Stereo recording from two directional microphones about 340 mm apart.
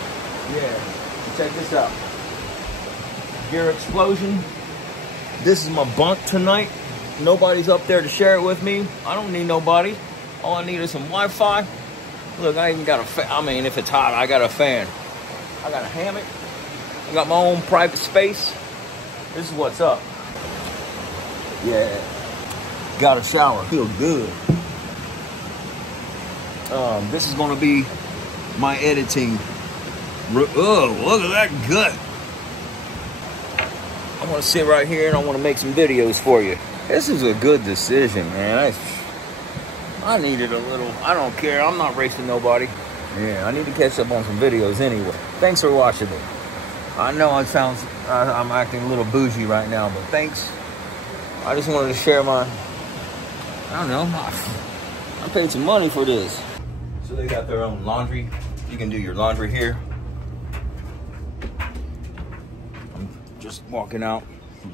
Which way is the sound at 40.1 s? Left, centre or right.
Centre.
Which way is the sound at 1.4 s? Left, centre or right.
Centre.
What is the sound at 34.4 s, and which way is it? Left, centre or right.
Speech, centre.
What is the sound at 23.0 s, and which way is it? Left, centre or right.
Speech, centre.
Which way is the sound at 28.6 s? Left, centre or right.
Centre.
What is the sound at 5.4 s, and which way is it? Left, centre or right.
Speech, centre.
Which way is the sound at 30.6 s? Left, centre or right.
Centre.